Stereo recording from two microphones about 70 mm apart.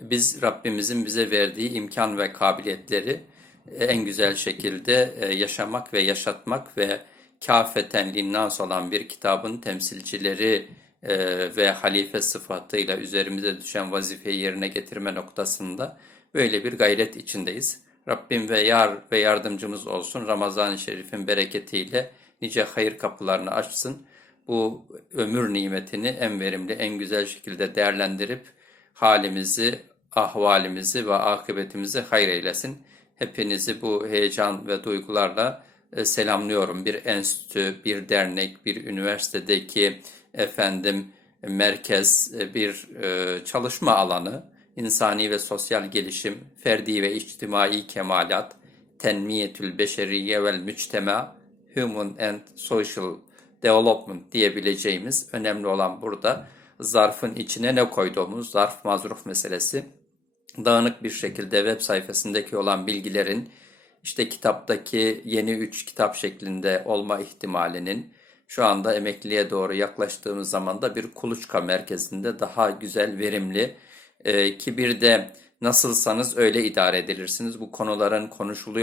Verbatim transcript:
biz Rabbimizin bize verdiği imkan ve kabiliyetleri en güzel şekilde yaşamak ve yaşatmak ve kâfeten linnâs olan bir kitabın temsilcileri ve halife sıfatıyla üzerimize düşen vazifeyi yerine getirme noktasında böyle bir gayret içindeyiz. Rabbim ve yar ve yardımcımız olsun. Ramazan-ı Şerif'in bereketiyle nice hayır kapılarını açsın. Bu ömür nimetini en verimli, en güzel şekilde değerlendirip halimizi, ahvalimizi ve akıbetimizi hayır eylesin. Hepinizi bu heyecan ve duygularla selamlıyorum. Bir enstitü, bir dernek, bir üniversitedeki efendim merkez, bir çalışma alanı, insani ve sosyal gelişim, ferdi ve içtimai kemalat, tenmiyetül beşeriye vel müctema, human and social development diyebileceğimiz önemli olan burada zarfın içine ne koyduğumuz zarf mazruf meselesi. Dağınık bir şekilde web sayfasındaki olan bilgilerin işte kitaptaki yeni üç kitap şeklinde olma ihtimalinin şu anda emekliliğe doğru yaklaştığımız zaman da bir kuluçka merkezinde daha güzel, verimli e, ki bir de nasılsanız öyle idare edilirsiniz. Bu konuların konuşuluyor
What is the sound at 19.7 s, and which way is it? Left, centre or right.
Speech, right.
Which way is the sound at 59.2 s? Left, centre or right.
Right.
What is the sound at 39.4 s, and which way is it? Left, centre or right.
Speech, right.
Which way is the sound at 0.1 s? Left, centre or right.
Right.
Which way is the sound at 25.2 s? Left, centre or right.
Right.